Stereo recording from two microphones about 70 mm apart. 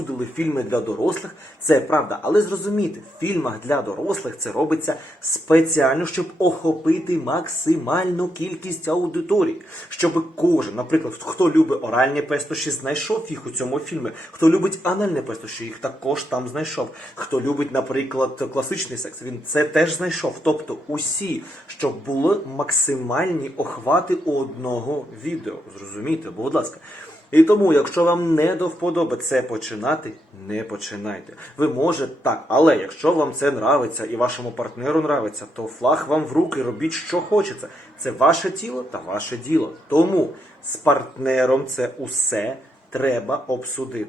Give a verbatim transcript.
Фільми для дорослих, це правда, але зрозуміти, в фільмах для дорослих це робиться спеціально, щоб охопити максимальну кількість аудиторії, щоб кожен, наприклад, хто любить оральні пестощі, знайшов їх у цьому фільмі, хто любить анальні пестощі, їх також там знайшов, хто любить, наприклад, класичний секс, він це теж знайшов, тобто усі, щоб були максимальні охвати одного відео, зрозумійте, будь ласка. І тому, якщо вам не до вподоби це починати, не починайте. Ви можете так, але якщо вам це нравиться і вашому партнеру нравиться, то флаг вам в руки, робіть що хочеться. Це ваше тіло та ваше діло. Тому з партнером це усе треба обсудити.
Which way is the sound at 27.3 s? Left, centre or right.
Left.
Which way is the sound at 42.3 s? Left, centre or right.
Left.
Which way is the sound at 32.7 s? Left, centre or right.
Centre.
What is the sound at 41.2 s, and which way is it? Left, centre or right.
Speech, centre.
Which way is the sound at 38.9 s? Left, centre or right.
Left.